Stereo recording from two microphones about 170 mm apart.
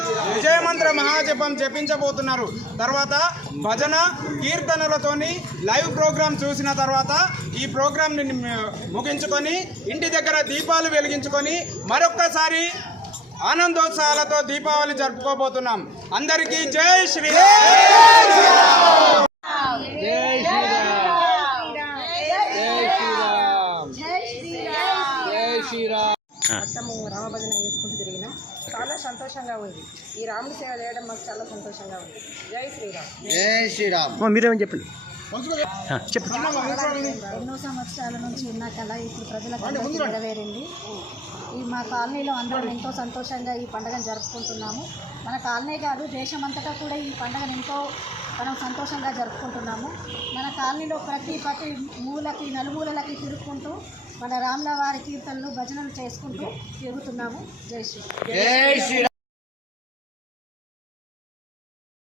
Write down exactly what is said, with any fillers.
విజయమంత్ర మహాజపం జపించబోతున్నారు. తర్వాత భజన కీర్తనలతోని live programme చూసిన తర్వాత ఈ ప్రోగ్రాంని ముగించుకొని ఇంటి దగ్గర దీపాలు వెలిగించుకొని మరొక్కసారి ఆనందోత్సాహాలతో దీపావళి జరుపుకోబోతున్నాం. అందరికీ జై శ్రీరామ్. జై శ్రీరామ్. జై శ్రీరామ్. జై శ్రీరామ్. మొత్తము రామభజన చేసుకుంటూ తిరిగినాం. చాలా సంతోషంగా ఉంది. ఈ రాముడి సేవ చేయడం మాకు చాలా సంతోషంగా ఉంది. జై శ్రీరామ్. జై శ్రీరామ్. మీరేమని చెప్పండి. ఎన్నో సంవత్సరాల నుంచి ఉన్న కళ ఇప్పుడు ప్రజలకు నెరవేరింది. ఈ మా కాలనీలో అందరం ఎంతో సంతోషంగా ఈ పండుగను జరుపుకుంటున్నాము. మన కాలనీ కాదు, దేశమంతటా కూడా ఈ పండుగను ఎంతో మనం సంతోషంగా జరుపుకుంటున్నాము. మన కాలనీలో ప్రతి ప్రతి మూలకి నలుమూలలకి తిరుగుకుంటూ మన రాముల వారి కీర్తనలు భజనలు చేసుకుంటూ తిరుగుతున్నాము. జై శ్రీ.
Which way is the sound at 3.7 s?
35° right (ahead or behind).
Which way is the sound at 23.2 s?
40° right (ahead or behind).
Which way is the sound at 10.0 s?
30° right (ahead or behind).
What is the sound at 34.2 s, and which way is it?
A man's voice, 15° right (ahead or behind).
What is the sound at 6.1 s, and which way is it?
A man's voice, 35° right (ahead or behind).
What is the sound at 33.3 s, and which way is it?
Speech, 70° right (ahead or behind).